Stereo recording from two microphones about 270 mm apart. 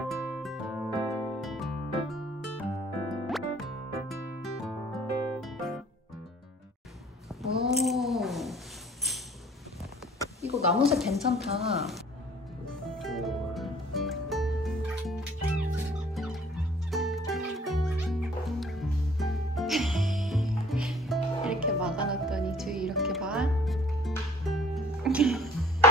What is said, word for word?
오, 이거 나무색 괜찮다. 이렇게 막아놨더니 주위 이렇게 봐.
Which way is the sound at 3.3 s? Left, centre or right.
Centre.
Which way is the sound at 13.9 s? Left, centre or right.
Centre.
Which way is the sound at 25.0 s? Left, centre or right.
Centre.